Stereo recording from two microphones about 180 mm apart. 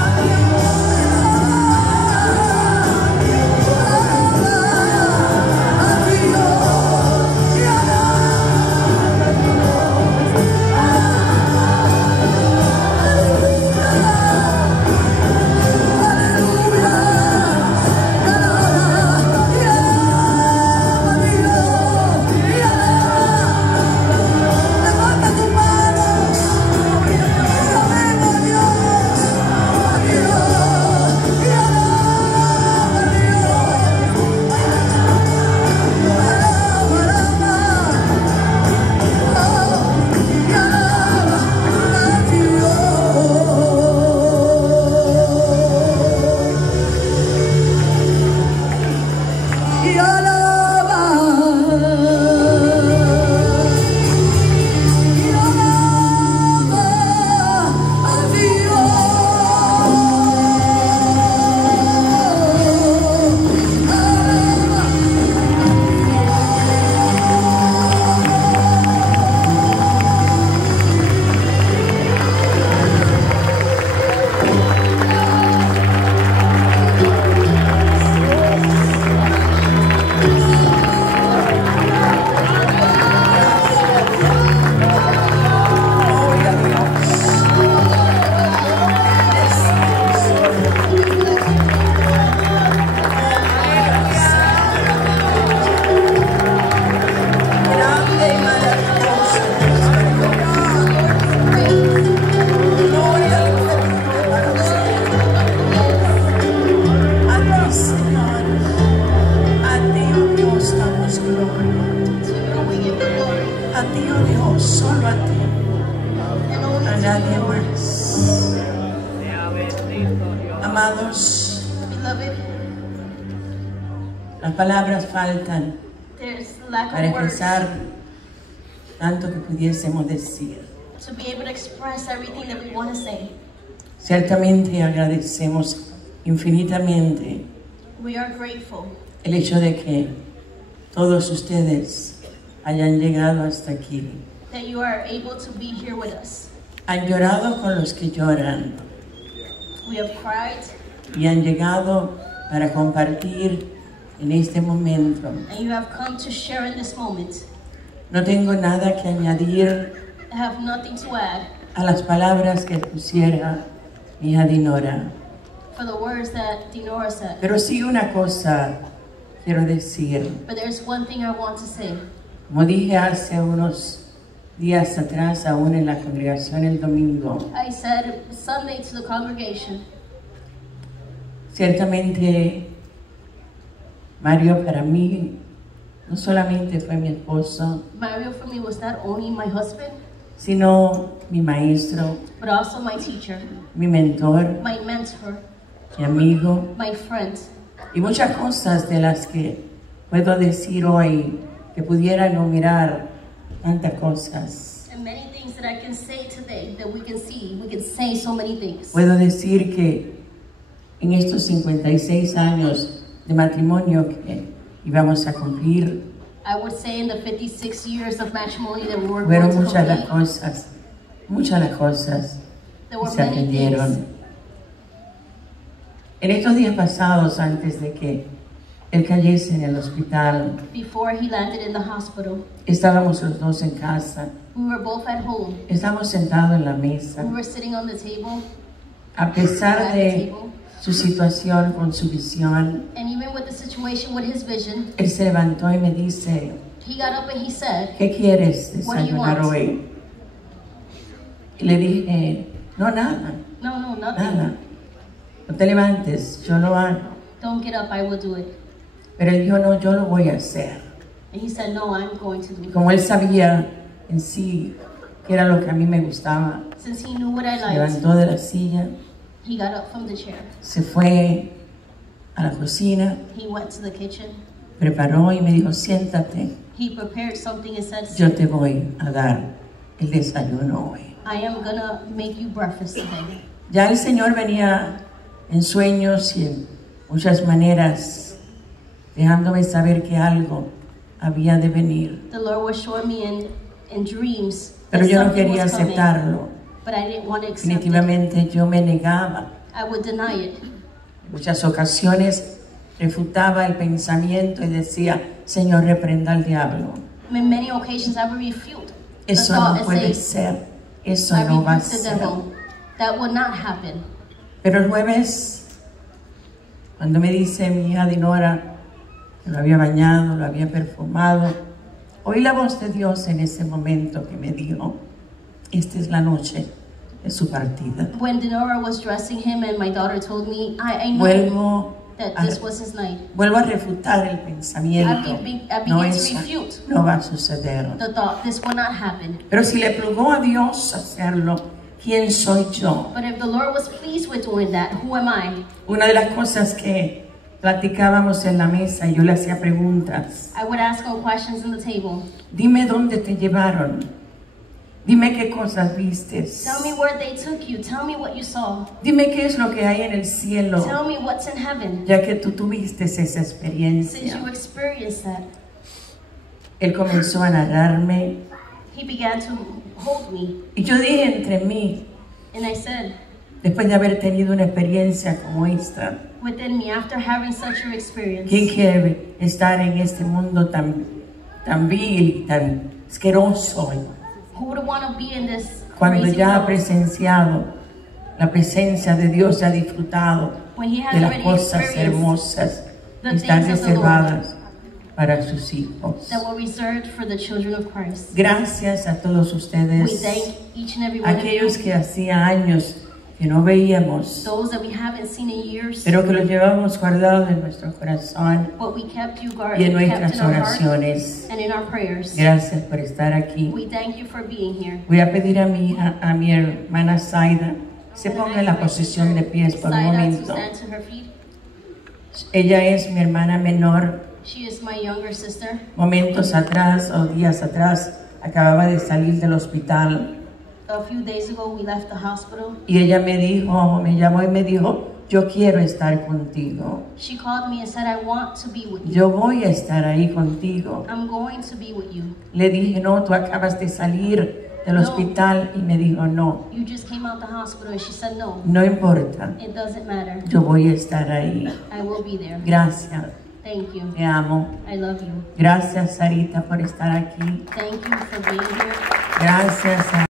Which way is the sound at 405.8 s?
Centre (ahead or behind).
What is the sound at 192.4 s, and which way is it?
A woman's voice, 10° left (ahead or behind).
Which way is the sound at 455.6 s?
5° right (ahead or behind).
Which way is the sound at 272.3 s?
Centre (ahead or behind).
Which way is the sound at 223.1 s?
5° left (ahead or behind).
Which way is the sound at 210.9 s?
30° left (ahead or behind).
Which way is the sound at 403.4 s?
Centre (ahead or behind).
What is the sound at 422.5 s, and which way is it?
Speech, centre (ahead or behind).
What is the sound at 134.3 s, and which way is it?
A woman's voice, 5° right (ahead or behind).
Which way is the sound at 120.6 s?
5° right (ahead or behind).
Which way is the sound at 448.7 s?
5° right (ahead or behind).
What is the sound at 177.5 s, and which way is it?
A woman's voice, 5° right (ahead or behind).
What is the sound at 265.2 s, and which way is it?
Speech, centre (ahead or behind).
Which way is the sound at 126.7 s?
5° right (ahead or behind).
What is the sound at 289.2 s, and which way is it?
A woman's voice, centre (ahead or behind).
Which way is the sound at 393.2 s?
Centre (ahead or behind).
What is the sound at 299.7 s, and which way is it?
A woman's voice, centre (ahead or behind).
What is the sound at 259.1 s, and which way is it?
Speech, 5° right (ahead or behind).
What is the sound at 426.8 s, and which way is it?
Speech, 10° right (ahead or behind).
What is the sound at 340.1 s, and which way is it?
A woman's voice, centre (ahead or behind).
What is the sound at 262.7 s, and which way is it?
Speech, 5° right (ahead or behind).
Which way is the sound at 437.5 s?
Centre (ahead or behind).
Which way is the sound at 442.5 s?
5° right (ahead or behind).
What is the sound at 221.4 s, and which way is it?
A man's voice, 10° left (ahead or behind).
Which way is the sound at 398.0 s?
5° right (ahead or behind).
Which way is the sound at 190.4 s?
10° left (ahead or behind).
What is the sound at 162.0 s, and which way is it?
A woman's voice, centre (ahead or behind).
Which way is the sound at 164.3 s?
Centre (ahead or behind).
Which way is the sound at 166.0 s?
Centre (ahead or behind).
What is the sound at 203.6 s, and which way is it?
A woman's voice, 40° right (ahead or behind).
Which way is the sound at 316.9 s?
Centre (ahead or behind).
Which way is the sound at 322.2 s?
Centre (ahead or behind).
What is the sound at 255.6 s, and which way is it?
Speech, centre (ahead or behind).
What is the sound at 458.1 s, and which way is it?
Speech, 55° right (ahead or behind).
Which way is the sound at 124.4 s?
5° right (ahead or behind).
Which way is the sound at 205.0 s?
80° right.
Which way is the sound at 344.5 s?
Centre (ahead or behind).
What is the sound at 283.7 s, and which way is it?
A woman's voice, centre (ahead or behind).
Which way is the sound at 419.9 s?
Centre (ahead or behind).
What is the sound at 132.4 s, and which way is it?
A woman's voice, 5° right (ahead or behind).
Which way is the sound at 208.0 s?
20° right (ahead or behind).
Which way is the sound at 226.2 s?
5° left (ahead or behind).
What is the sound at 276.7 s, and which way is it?
A woman's voice, centre (ahead or behind).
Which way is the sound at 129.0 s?
5° right (ahead or behind).